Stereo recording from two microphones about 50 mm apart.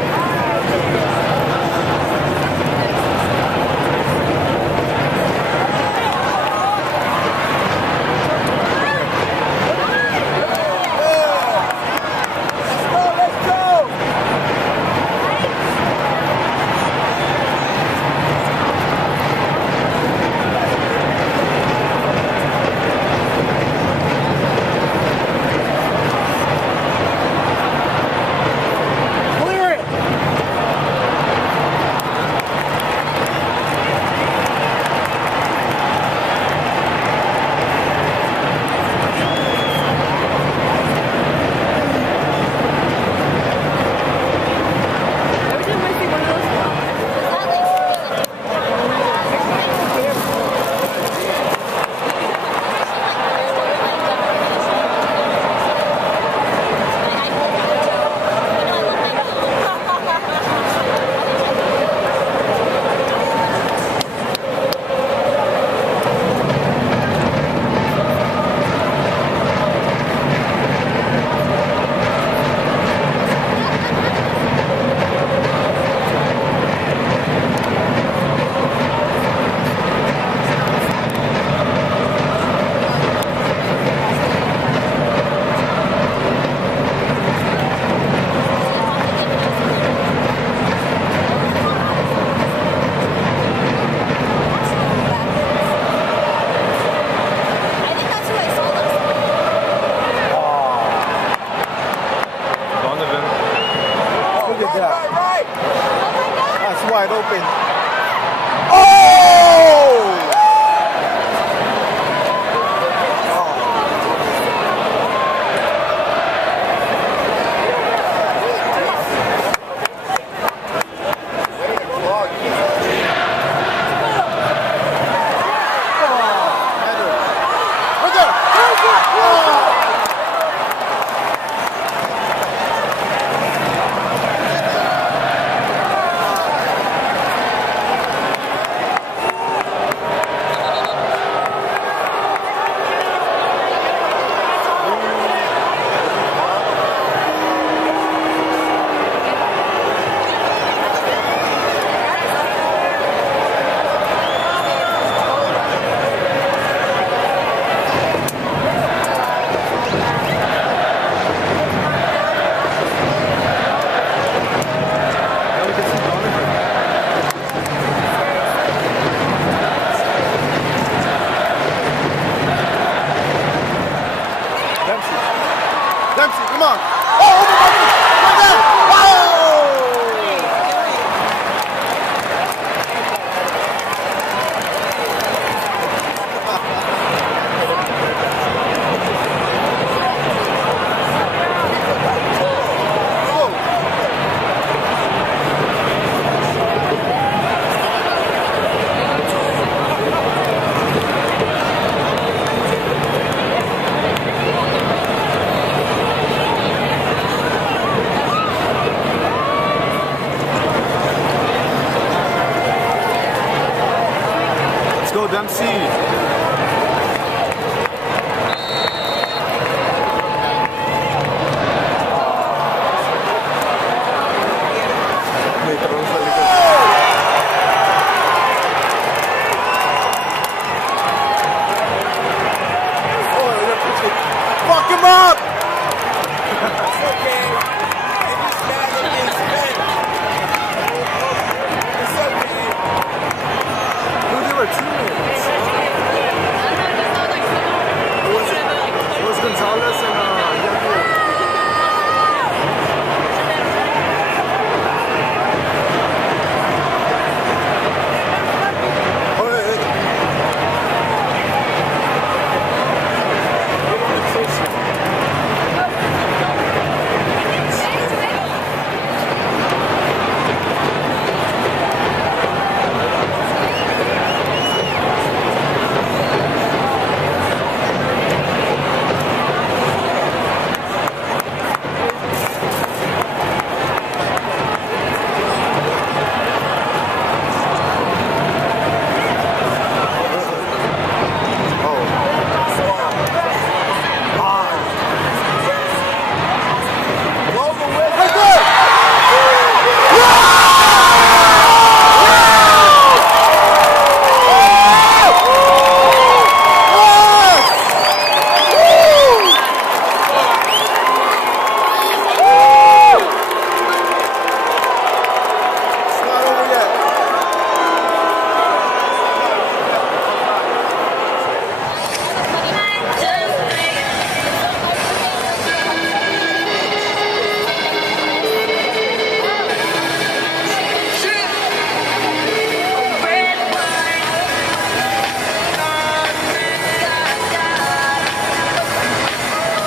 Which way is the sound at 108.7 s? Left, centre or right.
Left.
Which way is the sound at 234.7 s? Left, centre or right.
Left.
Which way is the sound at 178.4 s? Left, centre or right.
Left.